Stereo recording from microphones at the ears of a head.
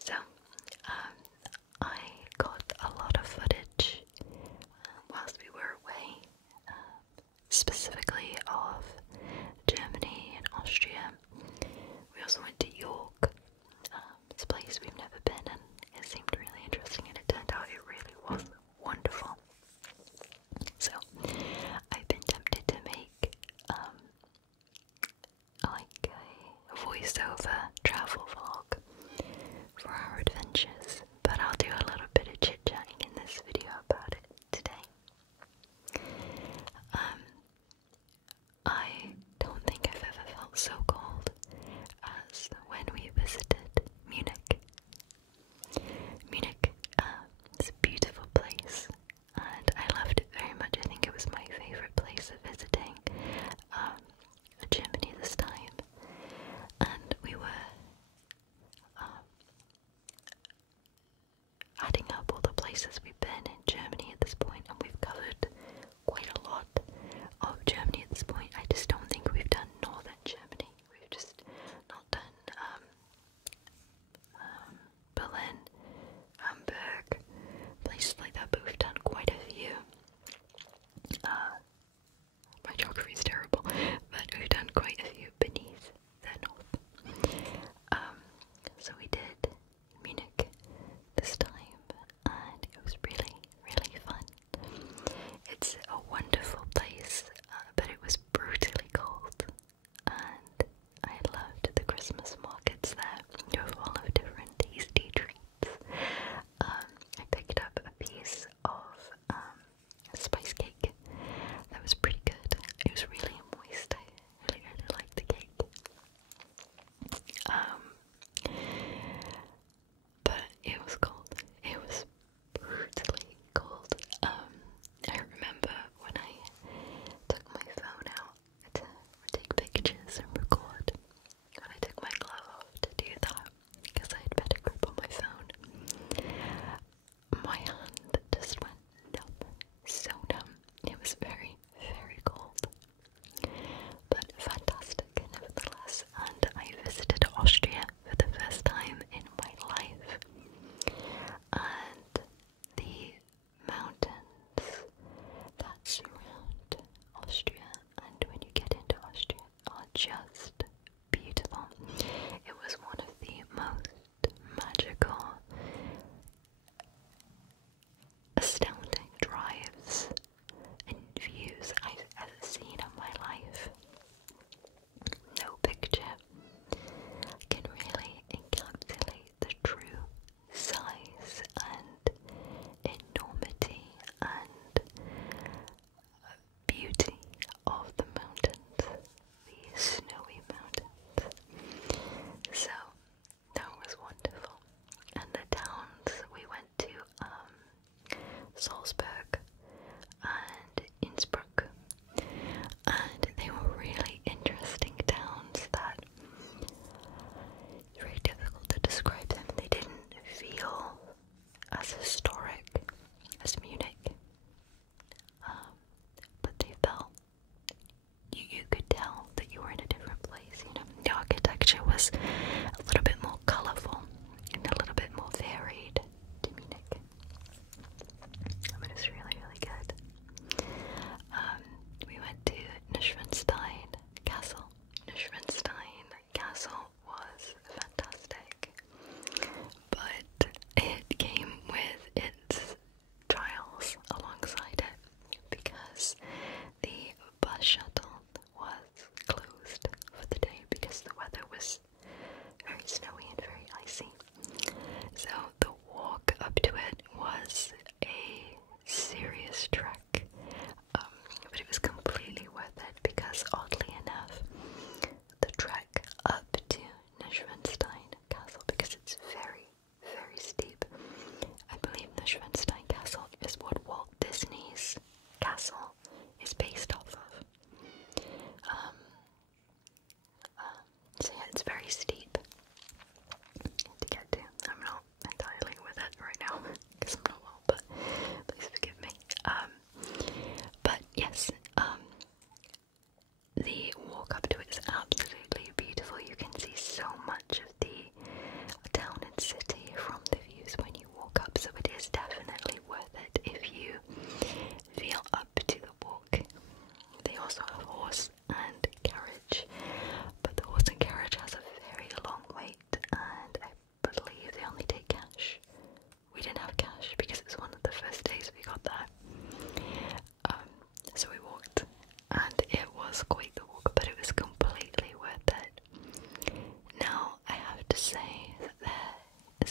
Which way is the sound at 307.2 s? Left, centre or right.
Right.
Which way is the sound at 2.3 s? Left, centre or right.
Left.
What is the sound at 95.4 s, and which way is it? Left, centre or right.
Whispering, right.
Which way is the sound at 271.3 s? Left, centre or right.
Left.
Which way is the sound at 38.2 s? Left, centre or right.
Left.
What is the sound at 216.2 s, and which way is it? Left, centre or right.
Whispering, left.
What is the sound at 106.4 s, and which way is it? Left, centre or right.
Whispering, left.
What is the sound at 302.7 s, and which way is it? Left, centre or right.
Whispering, right.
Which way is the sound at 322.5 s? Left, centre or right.
Right.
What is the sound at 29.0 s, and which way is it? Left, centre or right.
Whispering, right.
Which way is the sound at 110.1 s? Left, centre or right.
Left.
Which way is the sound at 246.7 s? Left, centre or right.
Left.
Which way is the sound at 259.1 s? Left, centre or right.
Right.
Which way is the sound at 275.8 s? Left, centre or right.
Right.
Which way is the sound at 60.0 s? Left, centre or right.
Left.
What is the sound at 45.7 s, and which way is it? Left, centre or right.
Whispering, right.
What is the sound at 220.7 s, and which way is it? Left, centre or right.
Whispering, right.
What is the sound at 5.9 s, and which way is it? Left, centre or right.
Whispering, right.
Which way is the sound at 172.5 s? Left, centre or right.
Left.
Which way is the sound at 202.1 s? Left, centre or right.
Right.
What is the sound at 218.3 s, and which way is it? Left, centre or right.
Whispering, left.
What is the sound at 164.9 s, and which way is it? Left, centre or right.
Whispering, right.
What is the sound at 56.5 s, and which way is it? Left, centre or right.
Whispering, left.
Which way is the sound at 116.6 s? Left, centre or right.
Right.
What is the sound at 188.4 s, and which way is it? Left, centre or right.
Whispering, right.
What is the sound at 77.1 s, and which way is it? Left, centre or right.
Whispering, right.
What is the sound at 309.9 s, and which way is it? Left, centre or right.
Whispering, left.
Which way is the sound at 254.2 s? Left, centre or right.
Right.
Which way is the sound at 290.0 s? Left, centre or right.
Right.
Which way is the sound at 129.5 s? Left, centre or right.
Right.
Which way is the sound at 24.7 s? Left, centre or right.
Left.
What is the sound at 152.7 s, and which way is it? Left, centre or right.
Whispering, left.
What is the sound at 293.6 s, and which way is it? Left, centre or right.
Whispering, right.